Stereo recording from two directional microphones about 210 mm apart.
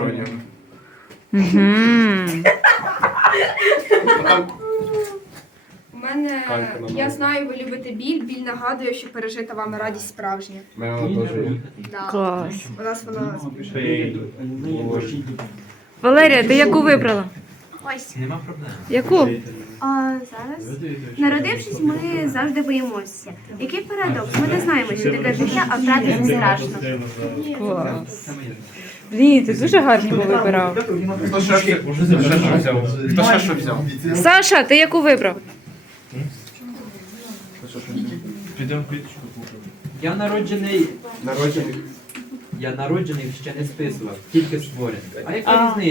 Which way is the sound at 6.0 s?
30° left (ahead or behind).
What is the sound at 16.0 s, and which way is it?
Speech, 5° right (ahead or behind).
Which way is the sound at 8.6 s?
10° left (ahead or behind).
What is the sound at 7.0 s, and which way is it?
A woman's voice, 30° left (ahead or behind).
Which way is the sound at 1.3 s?
10° left (ahead or behind).